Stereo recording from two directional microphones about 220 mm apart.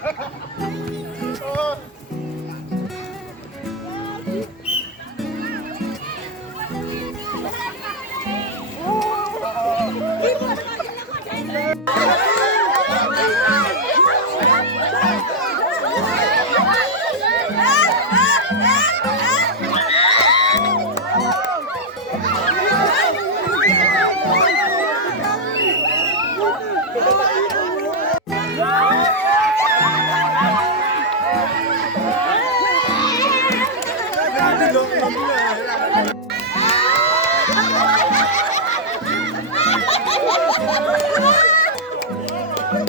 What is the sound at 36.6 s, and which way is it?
Crowd, 25° left (ahead or behind).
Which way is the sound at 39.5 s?
30° left (ahead or behind).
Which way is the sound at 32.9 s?
20° left (ahead or behind).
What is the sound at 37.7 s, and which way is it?
Music, 35° left (ahead or behind).